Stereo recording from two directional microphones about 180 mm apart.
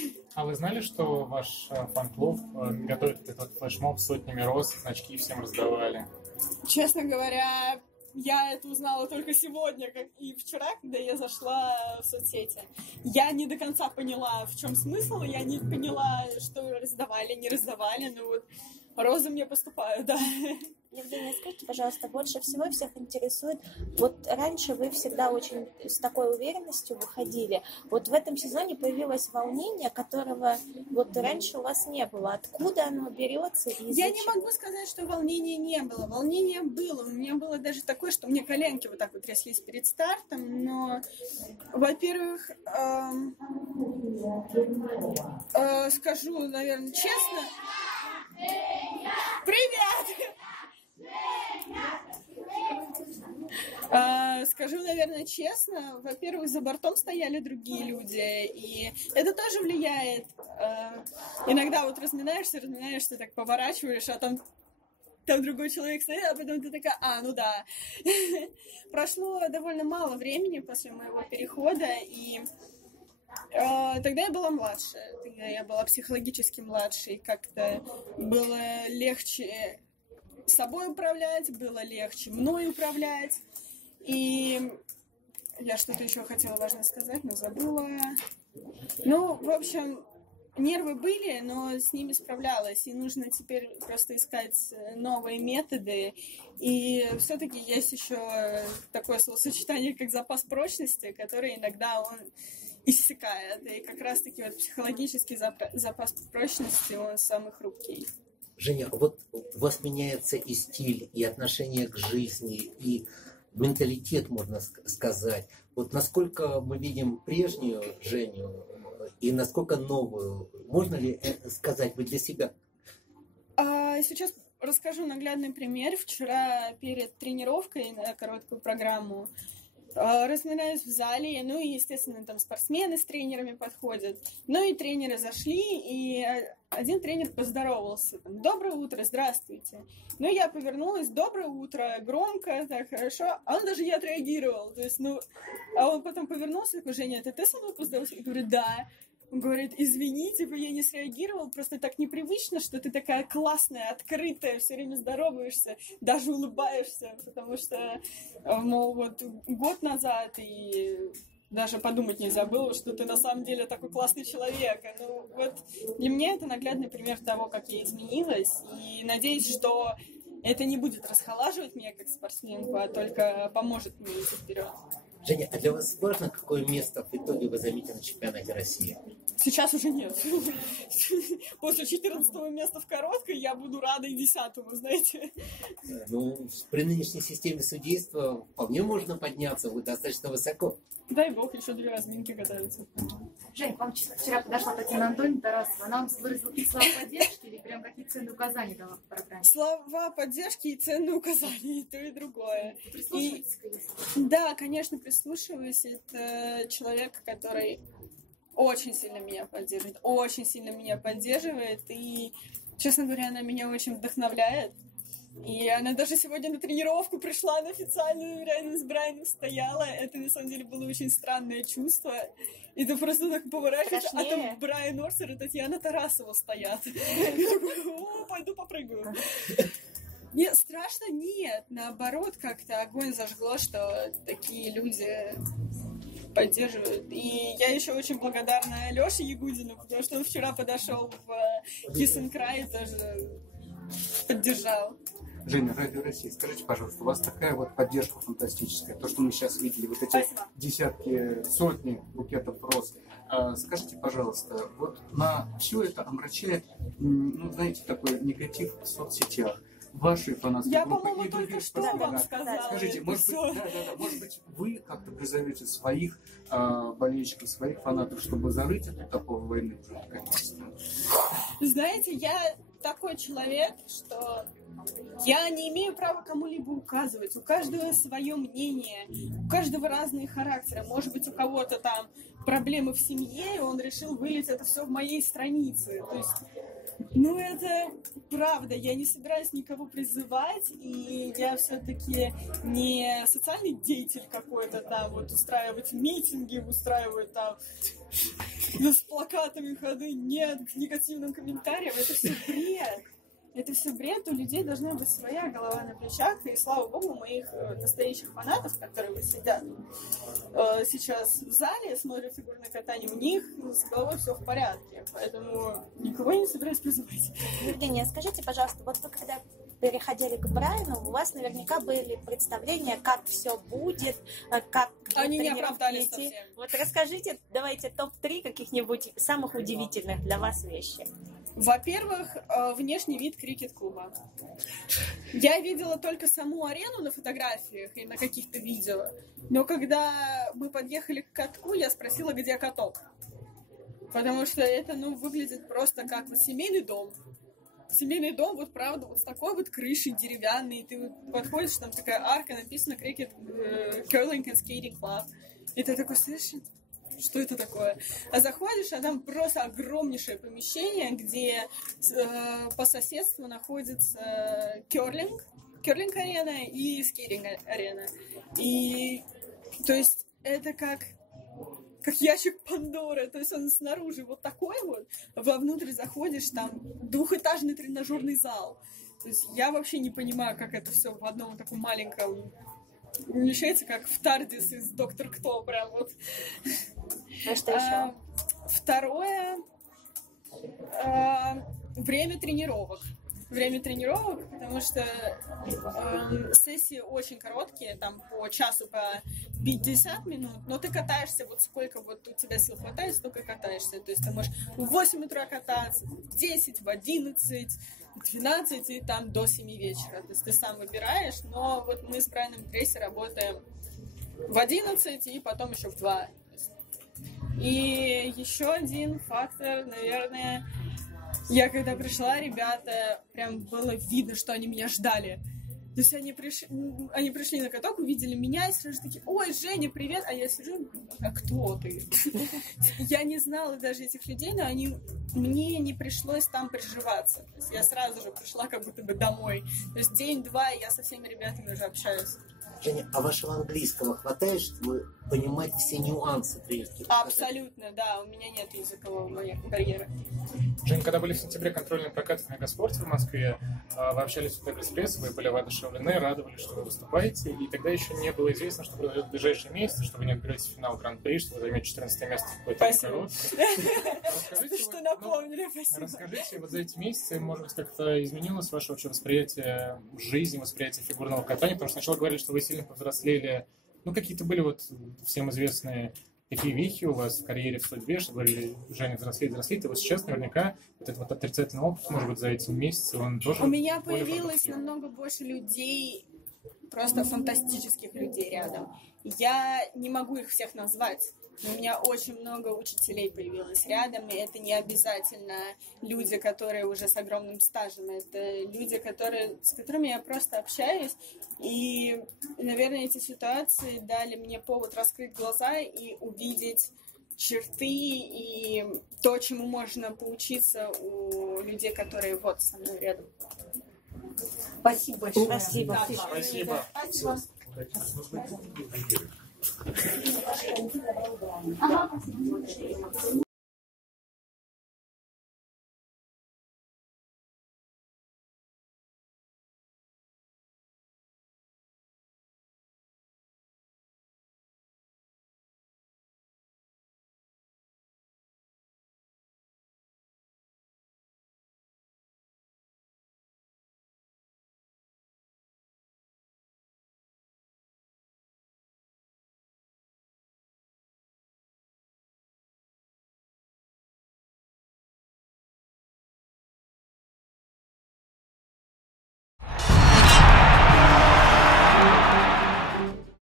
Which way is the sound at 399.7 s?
50° left (ahead or behind).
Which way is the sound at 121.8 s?
10° left (ahead or behind).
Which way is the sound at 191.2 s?
50° left (ahead or behind).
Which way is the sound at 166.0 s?
50° left (ahead or behind).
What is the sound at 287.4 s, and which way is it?
A woman's voice, 45° left (ahead or behind).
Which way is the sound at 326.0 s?
15° right (ahead or behind).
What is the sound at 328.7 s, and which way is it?
Speech, 20° right (ahead or behind).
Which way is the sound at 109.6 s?
10° left (ahead or behind).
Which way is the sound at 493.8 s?
55° left (ahead or behind).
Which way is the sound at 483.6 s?
55° left (ahead or behind).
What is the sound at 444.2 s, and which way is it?
Speech, 20° left (ahead or behind).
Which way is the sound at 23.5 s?
20° right (ahead or behind).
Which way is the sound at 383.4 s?
55° left (ahead or behind).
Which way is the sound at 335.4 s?
50° left (ahead or behind).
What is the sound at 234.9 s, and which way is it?
Speech, 50° left (ahead or behind).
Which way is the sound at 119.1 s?
10° left (ahead or behind).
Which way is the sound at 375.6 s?
55° left (ahead or behind).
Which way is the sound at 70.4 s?
50° left (ahead or behind).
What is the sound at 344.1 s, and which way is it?
A woman's voice, 55° left (ahead or behind).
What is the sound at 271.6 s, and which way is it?
Speech, 50° left (ahead or behind).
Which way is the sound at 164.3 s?
50° left (ahead or behind).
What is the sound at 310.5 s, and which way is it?
Speech, 50° left (ahead or behind).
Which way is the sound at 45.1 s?
55° left (ahead or behind).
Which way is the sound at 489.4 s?
55° left (ahead or behind).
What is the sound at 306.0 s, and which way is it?
Speech, 50° left (ahead or behind).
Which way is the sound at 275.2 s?
50° left (ahead or behind).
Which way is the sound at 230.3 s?
50° left (ahead or behind).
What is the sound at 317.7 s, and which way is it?
Speech, 15° right (ahead or behind).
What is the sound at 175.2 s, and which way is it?
Speech, 5° left (ahead or behind).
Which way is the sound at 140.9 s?
50° left (ahead or behind).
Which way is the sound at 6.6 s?
45° left (ahead or behind).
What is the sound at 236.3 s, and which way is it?
Speech, 50° left (ahead or behind).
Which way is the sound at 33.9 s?
55° left (ahead or behind).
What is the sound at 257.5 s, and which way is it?
Speech, 20° left (ahead or behind).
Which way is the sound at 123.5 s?
55° left (ahead or behind).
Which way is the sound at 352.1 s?
55° left (ahead or behind).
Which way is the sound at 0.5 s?
10° right (ahead or behind).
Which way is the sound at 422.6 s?
50° left (ahead or behind).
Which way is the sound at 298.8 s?
50° left (ahead or behind).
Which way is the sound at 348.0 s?
55° left (ahead or behind).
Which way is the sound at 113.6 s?
10° left (ahead or behind).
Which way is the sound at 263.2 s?
50° left (ahead or behind).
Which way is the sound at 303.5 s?
50° left (ahead or behind).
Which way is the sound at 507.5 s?
55° left (ahead or behind).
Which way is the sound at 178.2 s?
10° left (ahead or behind).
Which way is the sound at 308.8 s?
45° left (ahead or behind).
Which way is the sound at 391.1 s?
55° left (ahead or behind).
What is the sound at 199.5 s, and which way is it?
A woman's voice, 55° left (ahead or behind).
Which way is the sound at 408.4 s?
55° left (ahead or behind).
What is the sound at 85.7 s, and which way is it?
Speech, 50° left (ahead or behind).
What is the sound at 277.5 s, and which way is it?
Speech, 50° left (ahead or behind).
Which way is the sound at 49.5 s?
50° left (ahead or behind).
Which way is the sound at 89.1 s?
50° left (ahead or behind).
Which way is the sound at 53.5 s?
50° left (ahead or behind).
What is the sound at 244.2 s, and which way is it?
Speech, 50° left (ahead or behind).